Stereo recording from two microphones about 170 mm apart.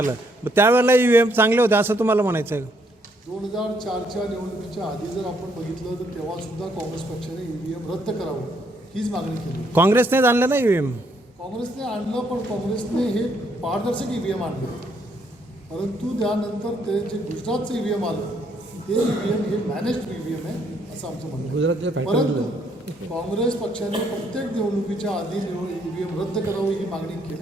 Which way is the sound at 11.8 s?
5° left (ahead or behind).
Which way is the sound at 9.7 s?
10° right (ahead or behind).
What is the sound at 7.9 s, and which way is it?
A man's voice, centre (ahead or behind).